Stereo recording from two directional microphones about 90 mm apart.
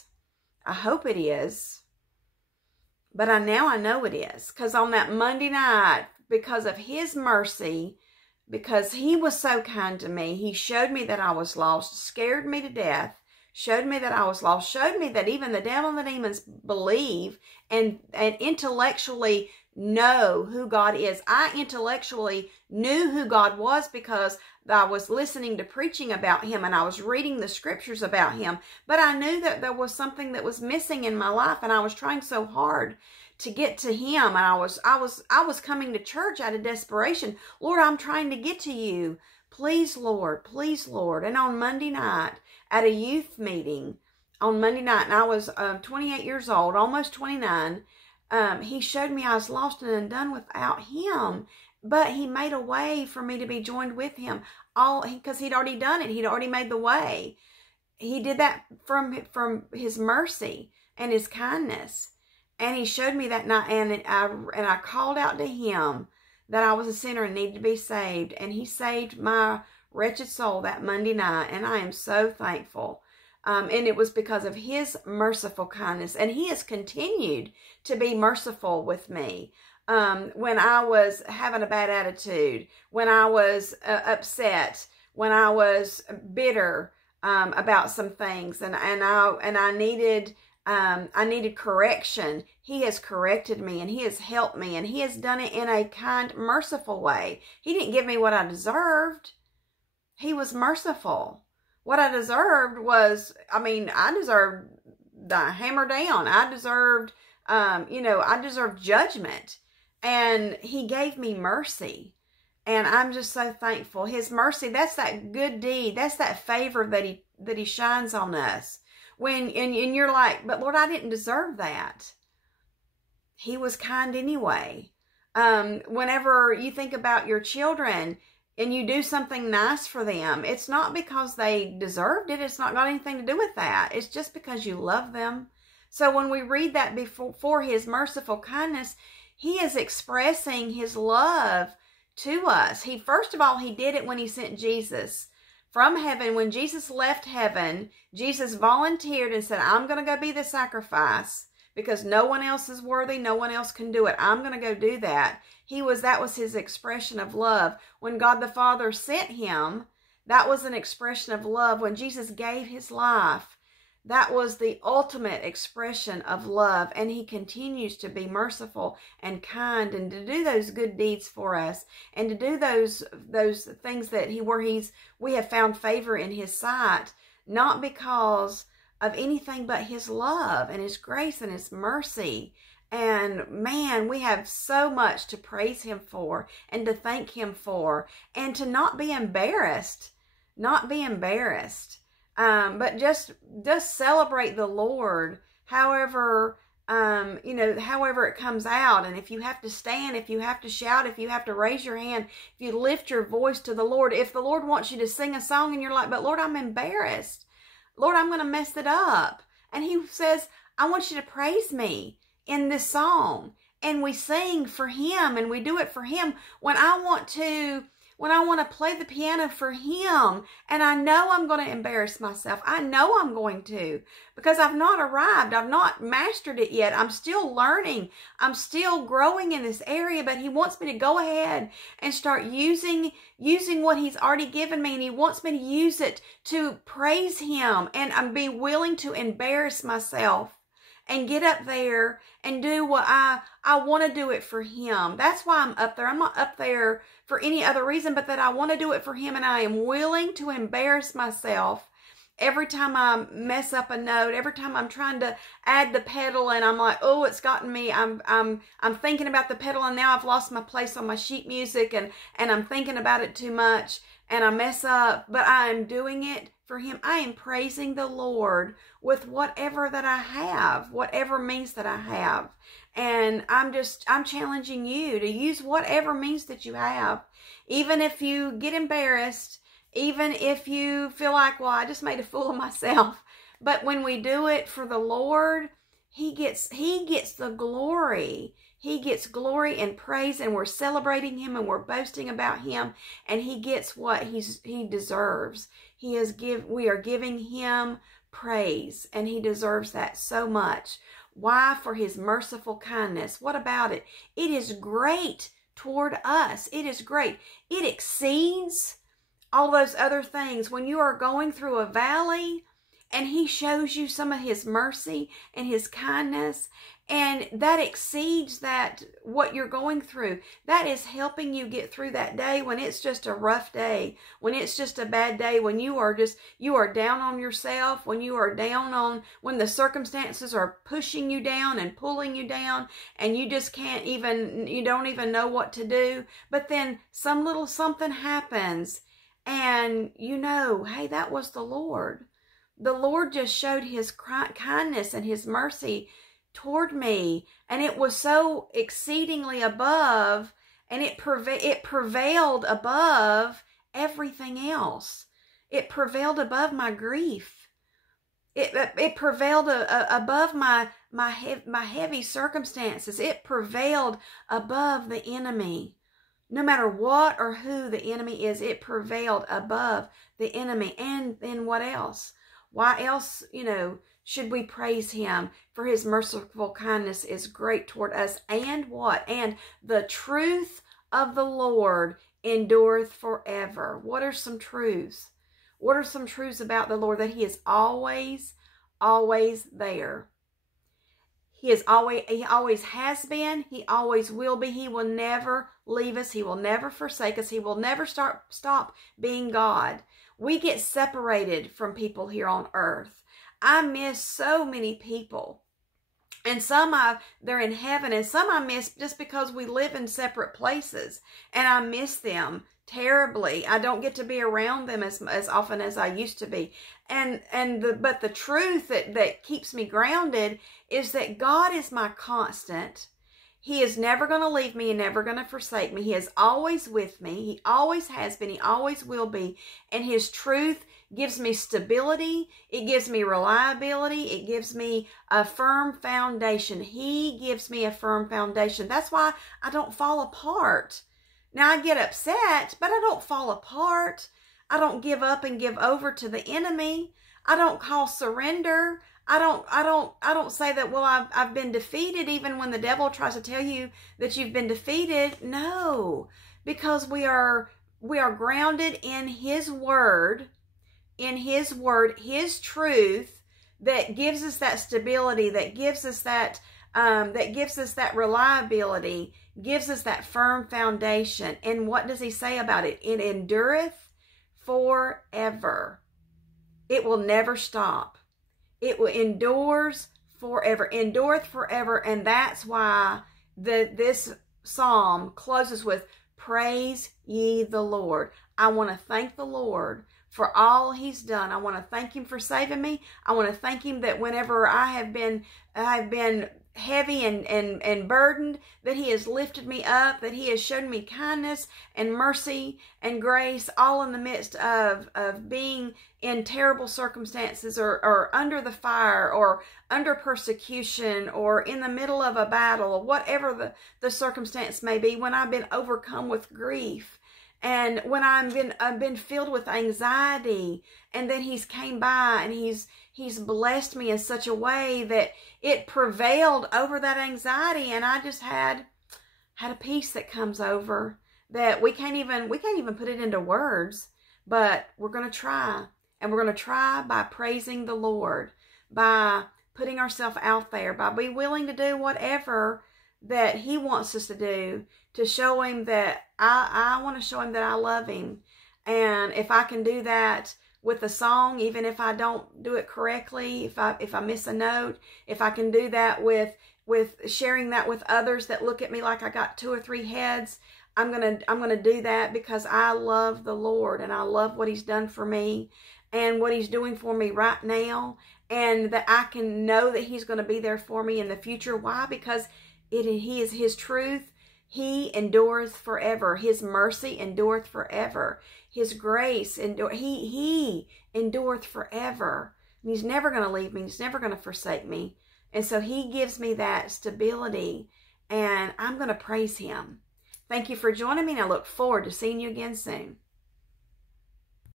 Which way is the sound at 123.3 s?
15° right (ahead or behind).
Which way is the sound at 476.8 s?
15° right (ahead or behind).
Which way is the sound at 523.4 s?
15° right (ahead or behind).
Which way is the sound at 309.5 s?
15° right (ahead or behind).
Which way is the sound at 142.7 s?
15° right (ahead or behind).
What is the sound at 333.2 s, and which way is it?
A woman's voice, 15° right (ahead or behind).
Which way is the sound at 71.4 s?
15° right (ahead or behind).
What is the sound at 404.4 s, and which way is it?
A woman's voice, 15° right (ahead or behind).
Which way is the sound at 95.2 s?
15° right (ahead or behind).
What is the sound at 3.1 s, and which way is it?
A woman's voice, 35° right (ahead or behind).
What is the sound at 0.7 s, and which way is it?
A woman's voice, 15° right (ahead or behind).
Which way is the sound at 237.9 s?
15° right (ahead or behind).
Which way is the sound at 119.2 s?
15° right (ahead or behind).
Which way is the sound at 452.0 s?
15° right (ahead or behind).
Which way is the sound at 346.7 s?
20° right (ahead or behind).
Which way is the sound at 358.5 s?
15° right (ahead or behind).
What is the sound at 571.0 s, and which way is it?
Speech, 15° right (ahead or behind).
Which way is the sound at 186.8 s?
15° right (ahead or behind).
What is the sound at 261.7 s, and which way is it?
A woman's voice, 15° right (ahead or behind).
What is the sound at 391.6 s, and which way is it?
A woman's voice, 15° right (ahead or behind).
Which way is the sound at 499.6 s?
15° right (ahead or behind).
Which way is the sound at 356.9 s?
15° right (ahead or behind).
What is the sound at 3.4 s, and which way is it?
A woman's voice, 15° right (ahead or behind).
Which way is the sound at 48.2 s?
15° right (ahead or behind).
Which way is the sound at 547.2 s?
15° right (ahead or behind).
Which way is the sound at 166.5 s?
15° right (ahead or behind).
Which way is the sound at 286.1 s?
15° right (ahead or behind).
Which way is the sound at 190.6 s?
10° right (ahead or behind).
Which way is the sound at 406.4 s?
15° right (ahead or behind).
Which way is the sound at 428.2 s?
15° right (ahead or behind).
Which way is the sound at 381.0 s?
10° right (ahead or behind).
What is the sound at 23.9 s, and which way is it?
Speech, 15° right (ahead or behind).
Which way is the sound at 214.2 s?
15° right (ahead or behind).